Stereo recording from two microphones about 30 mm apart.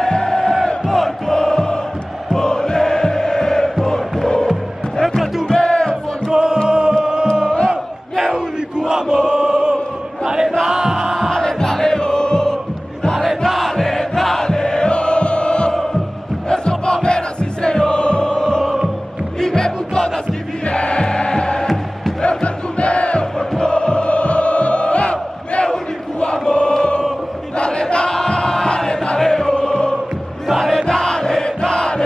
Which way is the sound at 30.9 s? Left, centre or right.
Left.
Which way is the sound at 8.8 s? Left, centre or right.
Right.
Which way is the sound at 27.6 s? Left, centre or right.
Left.